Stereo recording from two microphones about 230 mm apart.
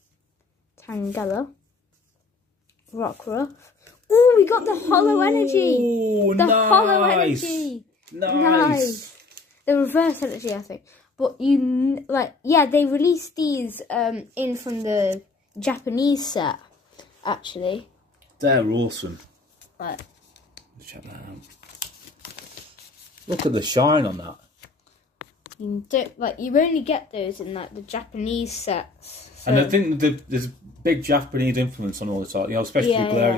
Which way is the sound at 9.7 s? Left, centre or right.
Centre.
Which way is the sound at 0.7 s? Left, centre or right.
Centre.